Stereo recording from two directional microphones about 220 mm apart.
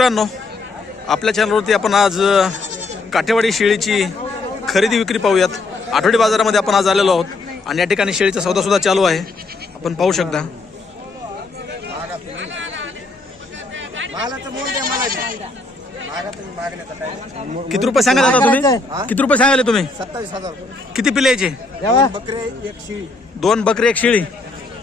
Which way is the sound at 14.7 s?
40° right (ahead or behind).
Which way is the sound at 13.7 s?
60° right (ahead or behind).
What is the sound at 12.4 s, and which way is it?
Chatter, 60° right (ahead or behind).